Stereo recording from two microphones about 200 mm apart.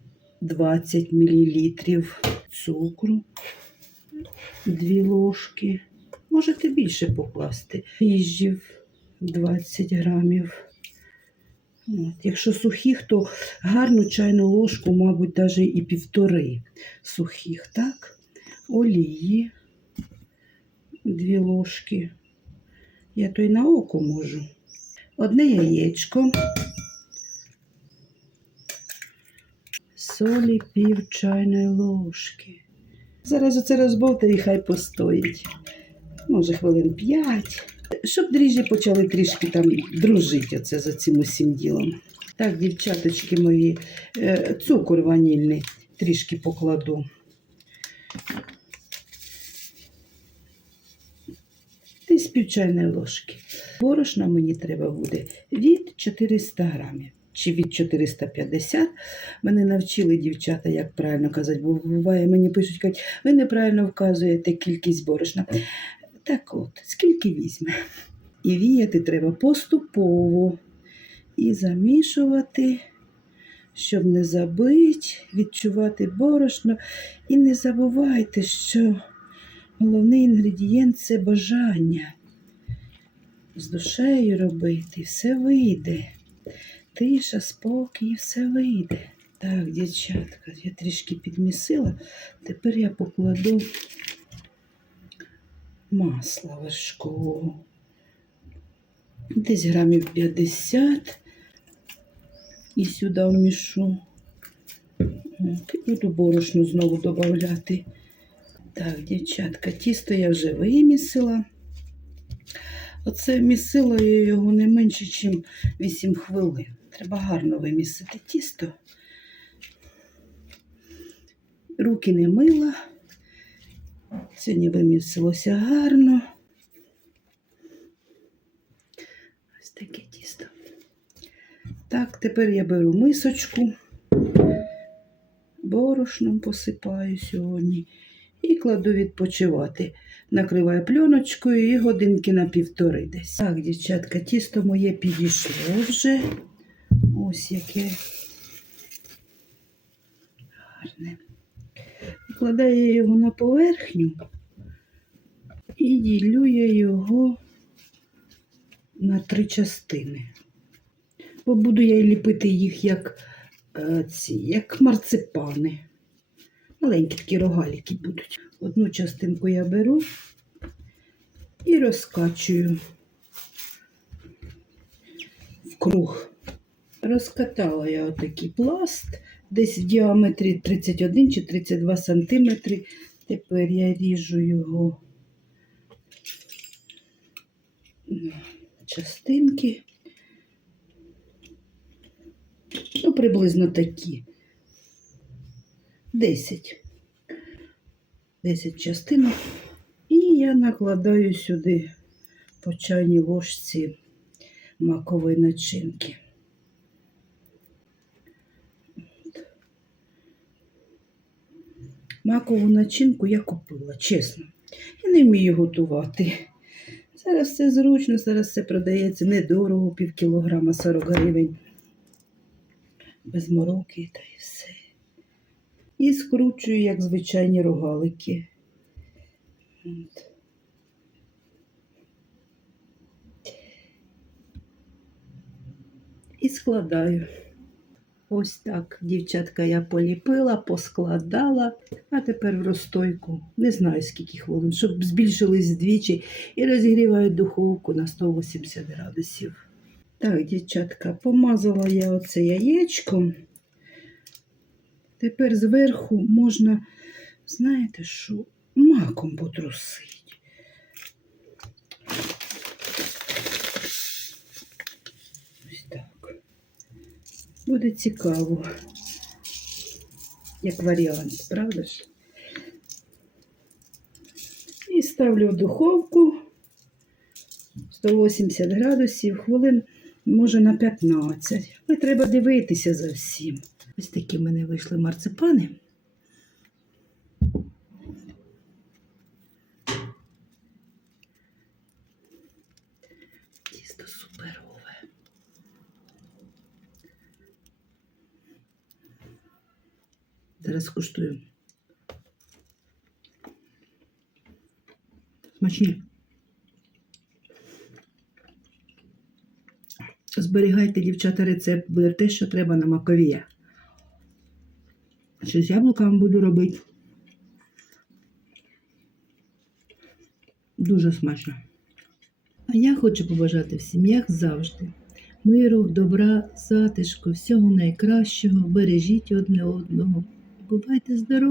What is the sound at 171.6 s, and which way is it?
Speech, 15° left (ahead or behind).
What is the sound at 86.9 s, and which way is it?
Speech, 15° left (ahead or behind).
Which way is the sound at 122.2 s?
10° left (ahead or behind).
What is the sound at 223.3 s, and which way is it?
Speech, 10° left (ahead or behind).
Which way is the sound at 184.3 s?
20° left (ahead or behind).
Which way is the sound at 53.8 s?
15° left (ahead or behind).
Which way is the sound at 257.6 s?
15° left (ahead or behind).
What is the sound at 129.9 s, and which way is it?
Whispering, 15° left (ahead or behind).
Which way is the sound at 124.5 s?
15° left (ahead or behind).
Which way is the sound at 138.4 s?
15° left (ahead or behind).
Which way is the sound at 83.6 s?
15° left (ahead or behind).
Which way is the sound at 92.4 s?
15° left (ahead or behind).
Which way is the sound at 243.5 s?
15° left (ahead or behind).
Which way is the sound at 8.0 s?
15° left (ahead or behind).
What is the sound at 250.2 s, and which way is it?
Speech, 10° left (ahead or behind).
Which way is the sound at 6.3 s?
15° left (ahead or behind).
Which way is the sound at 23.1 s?
10° left (ahead or behind).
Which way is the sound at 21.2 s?
10° left (ahead or behind).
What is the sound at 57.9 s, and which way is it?
Speech, 35° right (ahead or behind).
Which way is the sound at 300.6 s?
15° left (ahead or behind).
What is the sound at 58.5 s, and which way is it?
Speech, 15° left (ahead or behind).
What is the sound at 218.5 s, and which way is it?
Speech, 15° left (ahead or behind).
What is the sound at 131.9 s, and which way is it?
Speech, 15° left (ahead or behind).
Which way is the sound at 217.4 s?
5° right (ahead or behind).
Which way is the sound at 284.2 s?
15° left (ahead or behind).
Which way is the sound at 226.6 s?
10° left (ahead or behind).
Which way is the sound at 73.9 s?
15° left (ahead or behind).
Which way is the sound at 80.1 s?
15° left (ahead or behind).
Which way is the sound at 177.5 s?
15° left (ahead or behind).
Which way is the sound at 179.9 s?
10° left (ahead or behind).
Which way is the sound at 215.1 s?
10° left (ahead or behind).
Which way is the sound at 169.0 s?
15° left (ahead or behind).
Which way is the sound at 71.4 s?
15° left (ahead or behind).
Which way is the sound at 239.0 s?
15° left (ahead or behind).